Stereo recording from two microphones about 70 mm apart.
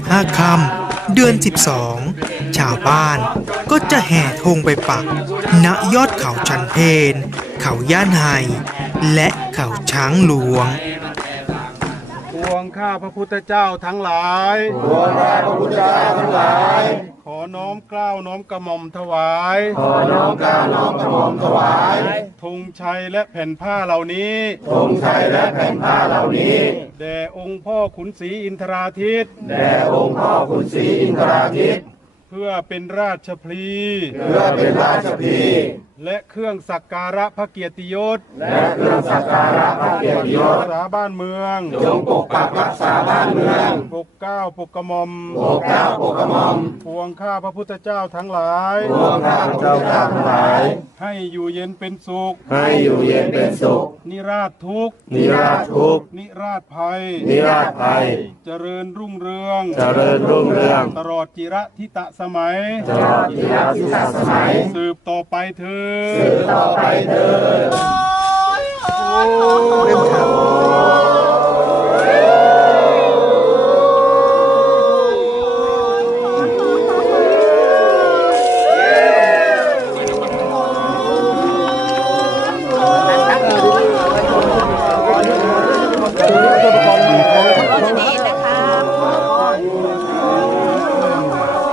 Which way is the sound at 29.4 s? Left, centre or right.
Right.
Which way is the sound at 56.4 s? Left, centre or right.
Centre.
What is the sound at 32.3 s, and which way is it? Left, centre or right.
A man's voice, centre.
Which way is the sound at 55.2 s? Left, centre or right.
Left.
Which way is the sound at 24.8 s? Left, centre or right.
Right.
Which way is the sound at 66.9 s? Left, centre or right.
Right.